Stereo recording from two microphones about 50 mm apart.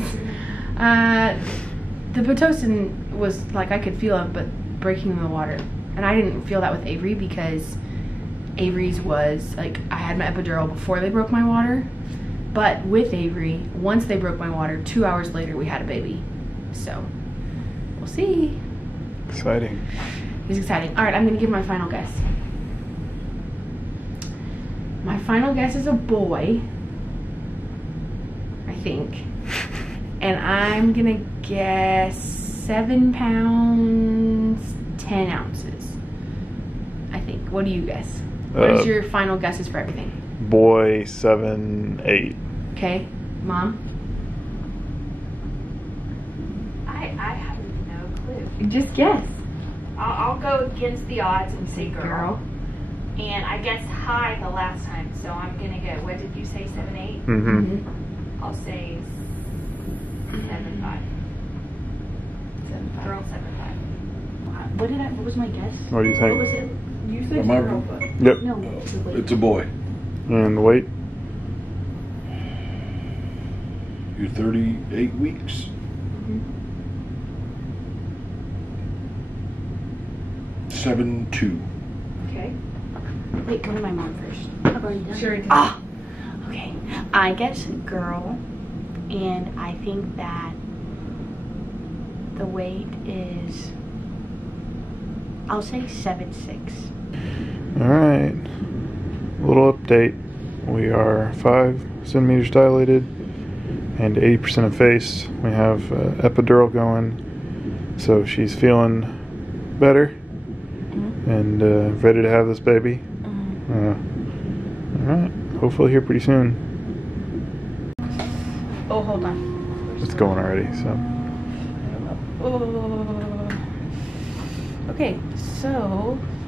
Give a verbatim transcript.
Uh, the Pitocin was like, I could feel it, but breaking in the water. And I didn't feel that with Avery because Avery's was, like, I had my epidural before they broke my water. But with Avery, once they broke my water, two hours later, we had a baby. So, we'll see. Exciting. It's exciting. All right, I'm going to give my final guess. My final guess is a boy, I think. And I'm going to guess seven pounds, ten ounces. I think. What do you guess? What uh, is your final guesses for everything? Boy, seven, eight. Okay. Mom? I, I have no clue. Just guess. I'll, I'll go against the odds and say girl. girl. And I guessed high the last time, so I'm going to go, what did you say, seven, eight? Mm-hmm. mm-hmm. I'll say seven, five. seven, five. Girl, seven, five. What did I, what was my guess? What do you think? What was it? You said girl, but. Yep. No, it's a boy. And the weight? You're thirty-eight weeks. Mm-hmm. seven, two. Okay. Wait, go to my mom first. I've already done sure it. Ah! Okay. I guess girl, and I think that the weight is, I'll say seven, six. Alright. Little update. We are five centimeters dilated and eighty percent effaced. We have uh, epidural going, so she's feeling better mm-hmm. and uh, ready to have this baby. Mm-hmm. uh, Alright, hopefully here pretty soon. Oh, hold on. It's going already, so. Oh. Okay, so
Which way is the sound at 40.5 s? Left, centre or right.
Centre.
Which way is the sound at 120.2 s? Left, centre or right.
Centre.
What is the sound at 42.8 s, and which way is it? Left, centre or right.
A woman's voice, right.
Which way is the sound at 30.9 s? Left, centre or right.
Right.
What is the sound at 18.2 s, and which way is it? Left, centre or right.
A woman's voice, centre.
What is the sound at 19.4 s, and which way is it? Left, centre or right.
Speech, centre.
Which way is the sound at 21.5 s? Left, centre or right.
Right.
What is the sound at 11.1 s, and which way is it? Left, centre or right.
Speech, centre.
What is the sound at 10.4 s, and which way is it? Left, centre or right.
A woman's voice, centre.